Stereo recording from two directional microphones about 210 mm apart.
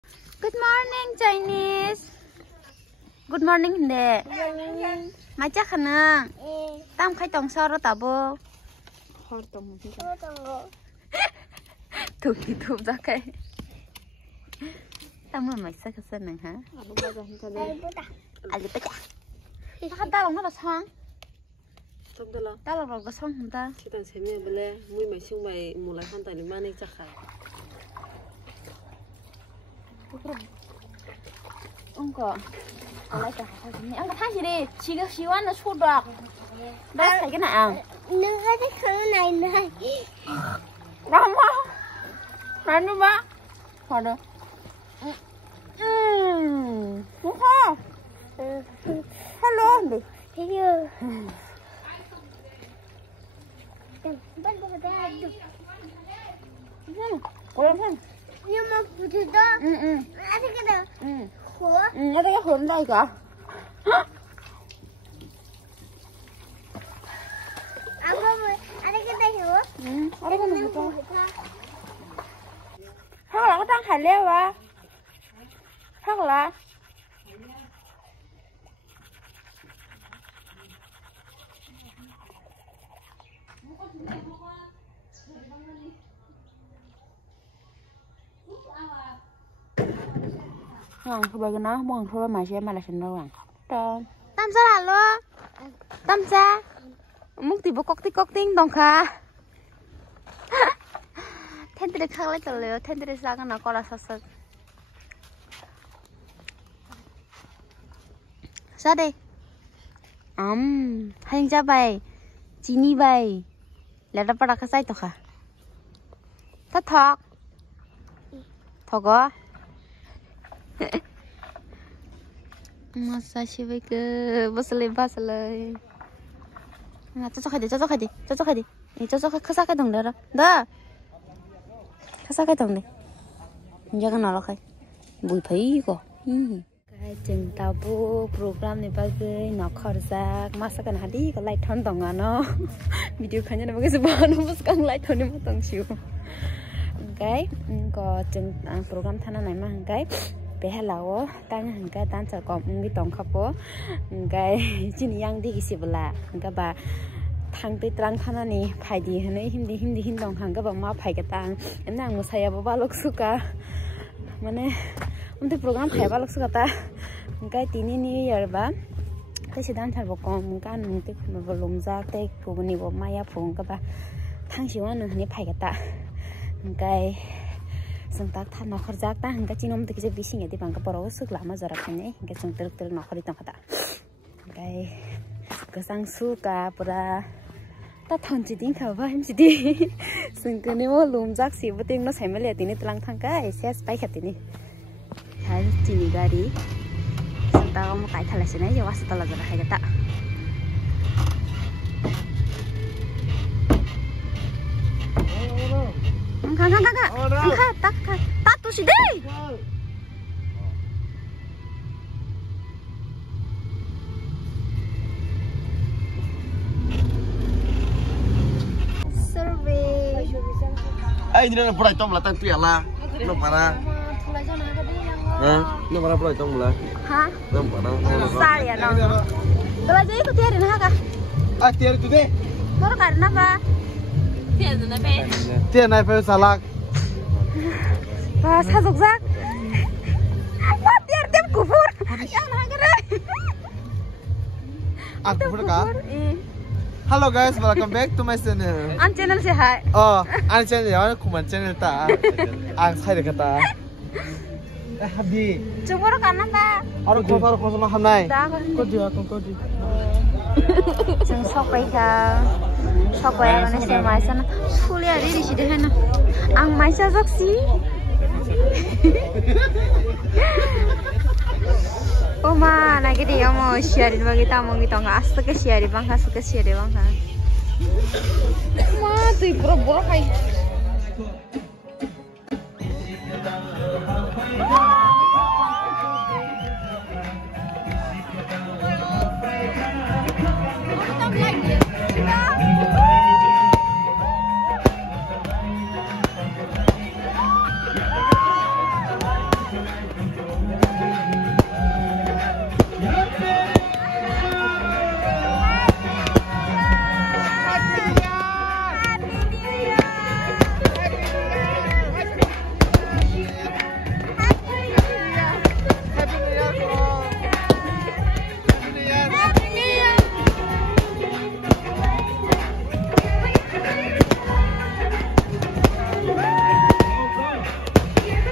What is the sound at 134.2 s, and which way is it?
A woman's voice, 10° right (ahead or behind).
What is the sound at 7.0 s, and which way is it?
A woman's voice, 15° right (ahead or behind).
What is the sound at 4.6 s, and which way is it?
Speech, 30° right (ahead or behind).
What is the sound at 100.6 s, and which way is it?
Speech, 10° right (ahead or behind).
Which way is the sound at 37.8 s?
25° right (ahead or behind).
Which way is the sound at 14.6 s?
10° right (ahead or behind).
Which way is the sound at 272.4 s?
10° right (ahead or behind).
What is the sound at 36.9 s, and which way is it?
A child's voice, 25° right (ahead or behind).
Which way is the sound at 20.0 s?
10° right (ahead or behind).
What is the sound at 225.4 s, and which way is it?
Speech, 45° right (ahead or behind).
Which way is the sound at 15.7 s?
10° right (ahead or behind).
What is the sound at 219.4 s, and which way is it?
Child singing, 5° left (ahead or behind).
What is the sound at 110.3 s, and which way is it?
Speech, 10° right (ahead or behind).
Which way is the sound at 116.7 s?
10° right (ahead or behind).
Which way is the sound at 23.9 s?
40° right (ahead or behind).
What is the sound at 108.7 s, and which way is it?
Speech, 15° right (ahead or behind).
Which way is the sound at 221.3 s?
35° right (ahead or behind).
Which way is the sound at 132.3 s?
10° right (ahead or behind).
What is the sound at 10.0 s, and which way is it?
Speech, centre (ahead or behind).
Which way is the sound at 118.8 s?
10° right (ahead or behind).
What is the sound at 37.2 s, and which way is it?
Speech, 10° right (ahead or behind).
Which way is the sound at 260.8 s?
Centre (ahead or behind).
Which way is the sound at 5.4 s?
10° right (ahead or behind).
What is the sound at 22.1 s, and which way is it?
Speech, 30° right (ahead or behind).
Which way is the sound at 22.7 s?
15° right (ahead or behind).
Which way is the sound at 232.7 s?
20° right (ahead or behind).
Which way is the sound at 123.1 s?
15° right (ahead or behind).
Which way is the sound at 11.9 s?
10° right (ahead or behind).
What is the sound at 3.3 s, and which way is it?
A woman's voice, 5° right (ahead or behind).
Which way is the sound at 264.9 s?
15° right (ahead or behind).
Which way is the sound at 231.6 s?
30° left (ahead or behind).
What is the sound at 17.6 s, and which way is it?
Speech, centre (ahead or behind).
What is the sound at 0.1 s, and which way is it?
Speech, 5° right (ahead or behind).